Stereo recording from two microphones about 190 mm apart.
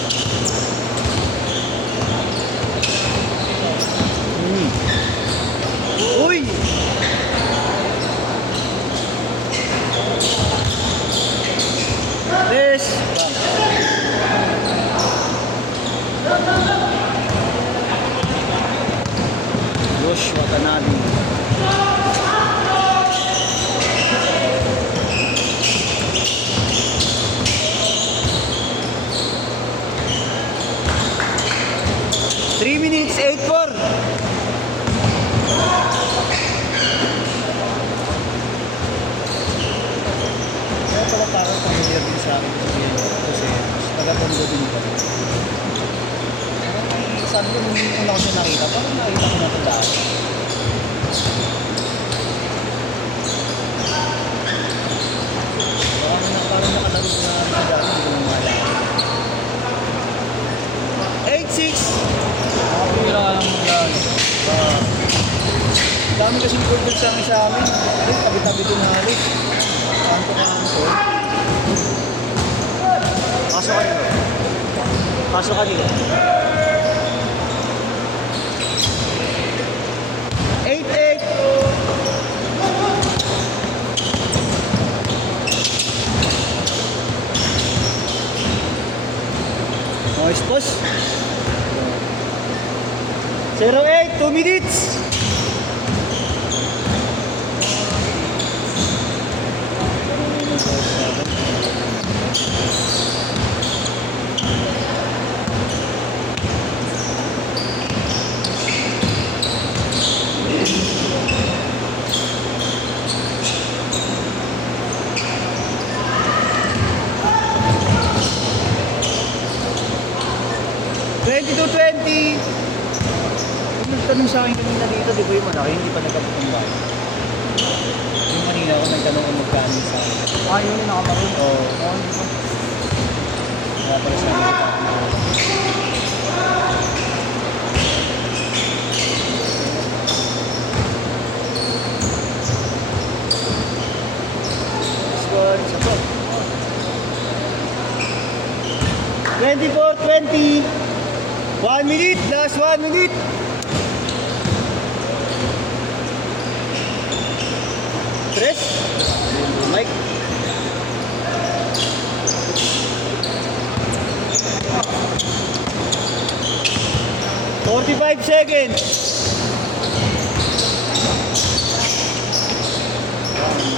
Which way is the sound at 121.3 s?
55° right (ahead or behind).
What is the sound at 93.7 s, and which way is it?
Speech, 40° right (ahead or behind).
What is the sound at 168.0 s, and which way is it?
Speech, 40° right (ahead or behind).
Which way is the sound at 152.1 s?
45° right (ahead or behind).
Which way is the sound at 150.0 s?
35° right (ahead or behind).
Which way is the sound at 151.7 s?
40° right (ahead or behind).